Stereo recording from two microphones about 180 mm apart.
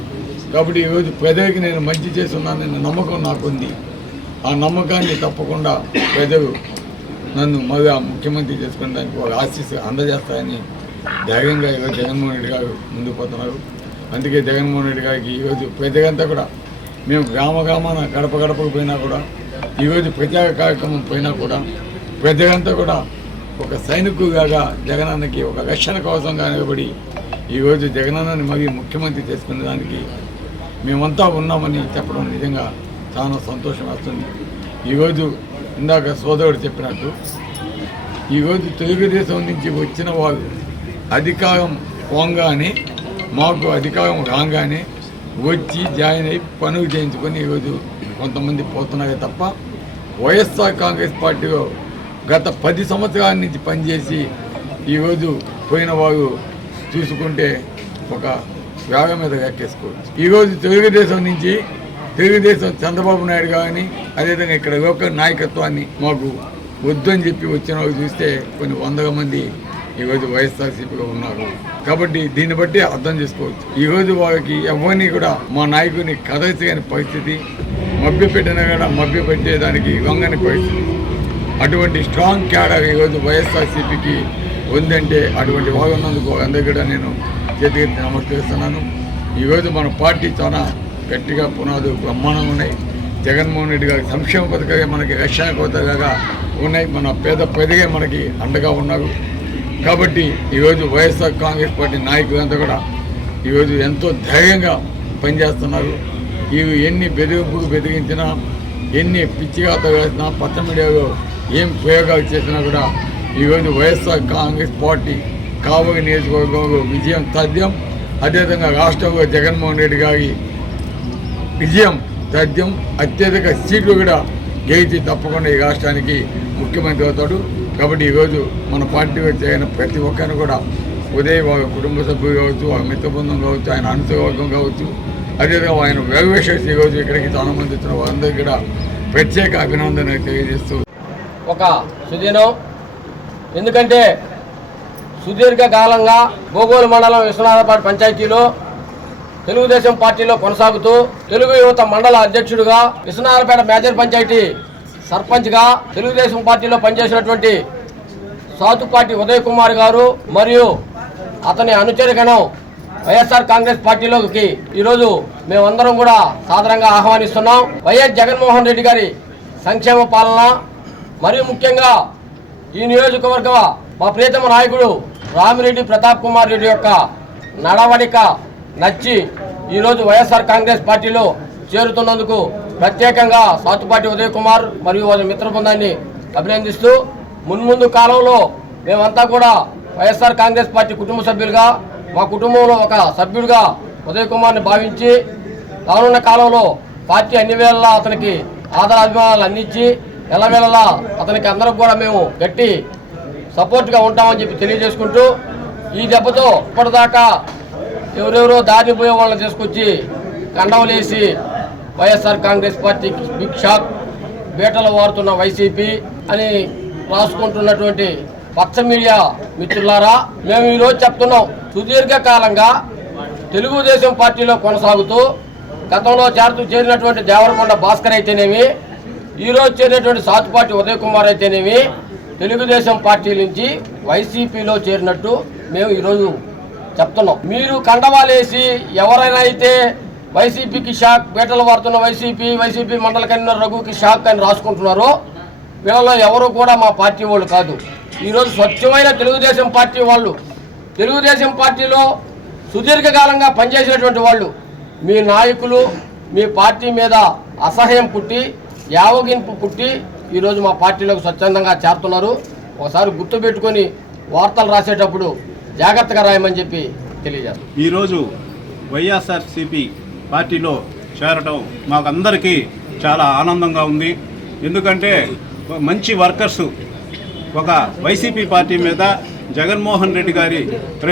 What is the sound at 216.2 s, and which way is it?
A man's voice, 10° right (ahead or behind).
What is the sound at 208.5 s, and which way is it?
A man's voice, 10° right (ahead or behind).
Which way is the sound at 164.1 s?
10° right (ahead or behind).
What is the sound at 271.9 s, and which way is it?
A man's voice, centre (ahead or behind).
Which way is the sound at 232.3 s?
15° right (ahead or behind).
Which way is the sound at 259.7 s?
15° right (ahead or behind).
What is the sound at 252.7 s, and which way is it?
Speech, 15° right (ahead or behind).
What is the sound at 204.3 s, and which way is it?
A man's voice, 10° right (ahead or behind).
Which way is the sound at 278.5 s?
5° right (ahead or behind).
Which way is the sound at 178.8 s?
15° right (ahead or behind).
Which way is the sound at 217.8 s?
10° right (ahead or behind).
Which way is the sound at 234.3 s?
15° right (ahead or behind).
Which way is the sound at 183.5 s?
10° right (ahead or behind).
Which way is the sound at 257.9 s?
15° right (ahead or behind).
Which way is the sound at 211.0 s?
15° right (ahead or behind).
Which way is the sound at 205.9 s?
10° right (ahead or behind).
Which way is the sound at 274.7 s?
35° right (ahead or behind).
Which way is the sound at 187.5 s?
15° right (ahead or behind).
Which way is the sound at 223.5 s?
15° right (ahead or behind).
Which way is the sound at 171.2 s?
15° right (ahead or behind).